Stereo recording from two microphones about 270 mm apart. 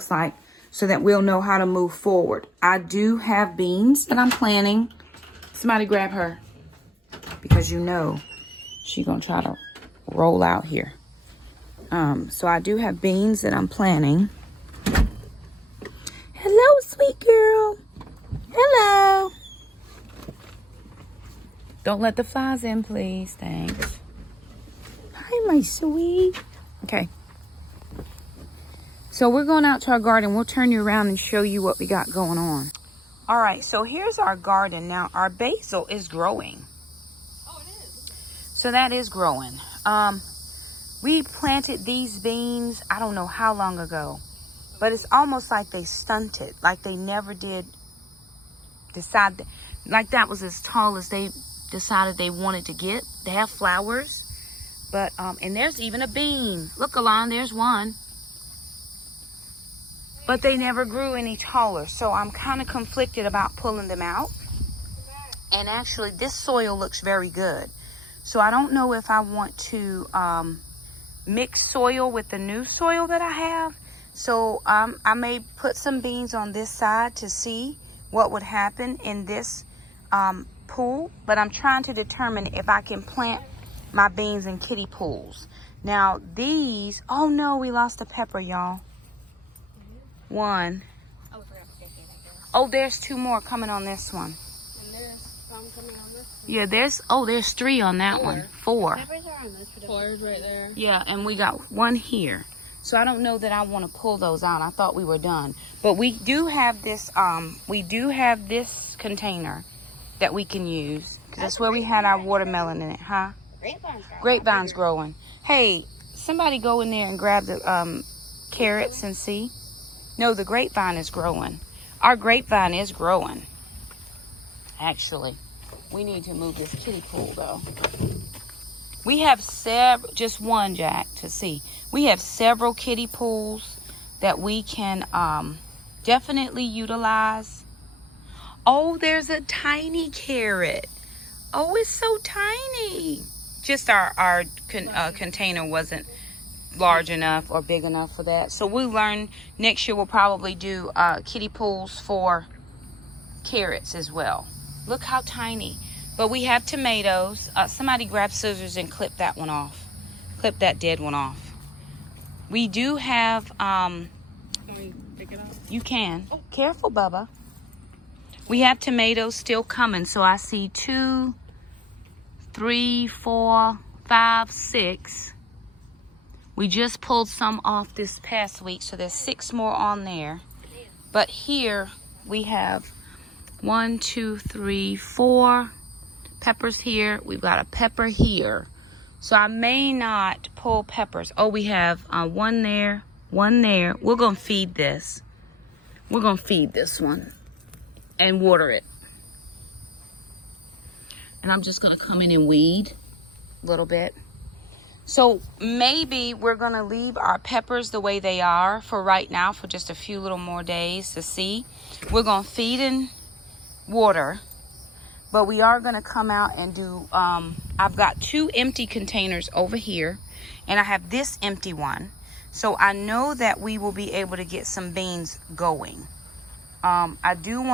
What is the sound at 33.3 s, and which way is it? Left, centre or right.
Speech, centre.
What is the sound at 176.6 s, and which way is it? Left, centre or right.
A woman's voice, centre.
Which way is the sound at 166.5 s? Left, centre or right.
Centre.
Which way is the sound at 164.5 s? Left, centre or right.
Centre.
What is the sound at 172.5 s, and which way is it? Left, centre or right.
Speech, centre.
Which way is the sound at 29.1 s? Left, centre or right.
Centre.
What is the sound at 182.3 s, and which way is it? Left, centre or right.
Speech, centre.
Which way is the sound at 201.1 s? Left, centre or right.
Centre.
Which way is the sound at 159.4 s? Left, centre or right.
Centre.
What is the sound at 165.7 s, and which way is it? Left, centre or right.
A woman's voice, centre.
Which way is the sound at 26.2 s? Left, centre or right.
Centre.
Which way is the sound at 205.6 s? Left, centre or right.
Centre.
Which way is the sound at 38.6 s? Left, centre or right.
Centre.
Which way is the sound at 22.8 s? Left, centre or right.
Centre.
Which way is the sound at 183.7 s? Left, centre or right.
Centre.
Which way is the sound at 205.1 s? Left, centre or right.
Centre.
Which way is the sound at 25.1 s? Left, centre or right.
Centre.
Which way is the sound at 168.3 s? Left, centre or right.
Centre.